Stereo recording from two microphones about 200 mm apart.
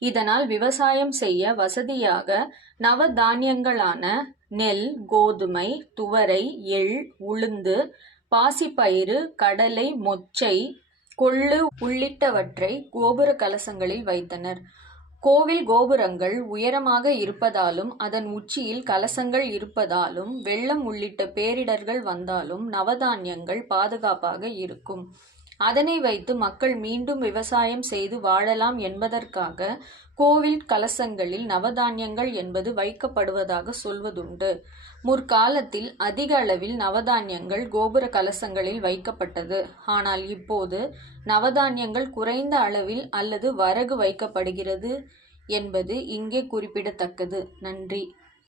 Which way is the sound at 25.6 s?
20° right (ahead or behind).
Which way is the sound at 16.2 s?
20° right (ahead or behind).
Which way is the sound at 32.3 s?
20° right (ahead or behind).